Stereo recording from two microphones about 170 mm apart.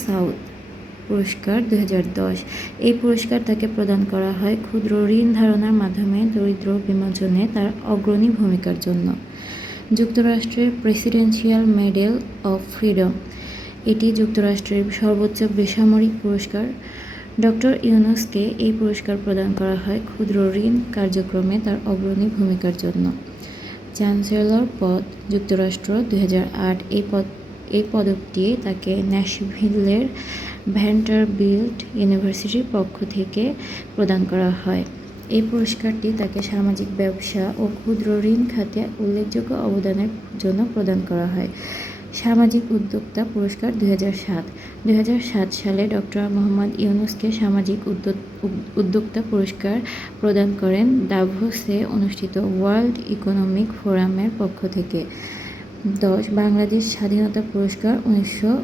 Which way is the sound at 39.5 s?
10° right (ahead or behind).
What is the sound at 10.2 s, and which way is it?
A woman's voice, 25° right (ahead or behind).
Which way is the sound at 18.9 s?
10° right (ahead or behind).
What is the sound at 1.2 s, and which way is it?
A woman's voice, 20° right (ahead or behind).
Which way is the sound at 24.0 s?
20° right (ahead or behind).